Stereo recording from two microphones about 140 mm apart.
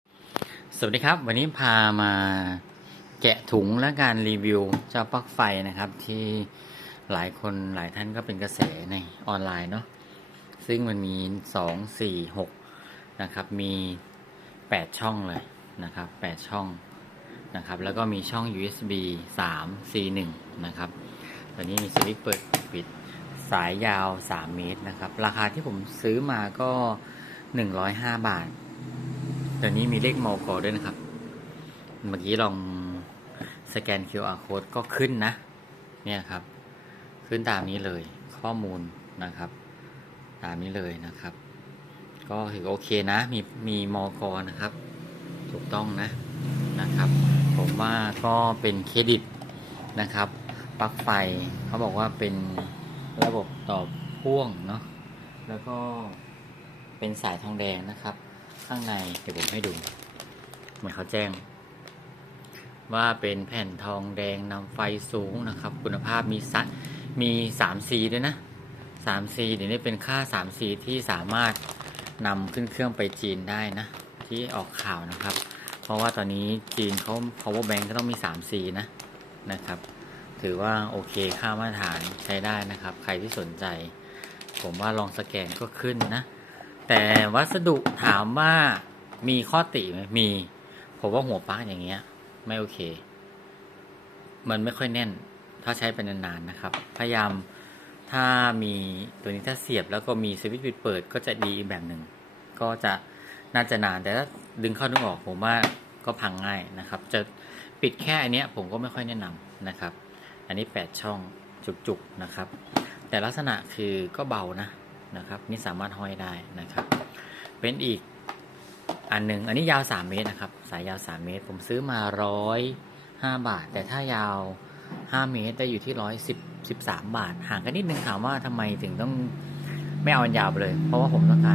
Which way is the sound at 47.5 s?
5° right (ahead or behind).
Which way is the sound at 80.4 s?
20° right (ahead or behind).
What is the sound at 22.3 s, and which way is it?
Speech, 5° right (ahead or behind).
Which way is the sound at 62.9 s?
10° right (ahead or behind).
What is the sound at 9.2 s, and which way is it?
Speech, 35° right (ahead or behind).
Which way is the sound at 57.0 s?
40° right (ahead or behind).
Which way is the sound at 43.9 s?
15° right (ahead or behind).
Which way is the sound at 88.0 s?
15° right (ahead or behind).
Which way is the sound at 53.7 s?
40° right (ahead or behind).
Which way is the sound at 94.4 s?
10° right (ahead or behind).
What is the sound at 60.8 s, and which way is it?
Speech, 15° right (ahead or behind).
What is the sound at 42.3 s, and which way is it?
Speech, 5° right (ahead or behind).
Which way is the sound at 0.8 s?
10° right (ahead or behind).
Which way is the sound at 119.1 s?
15° right (ahead or behind).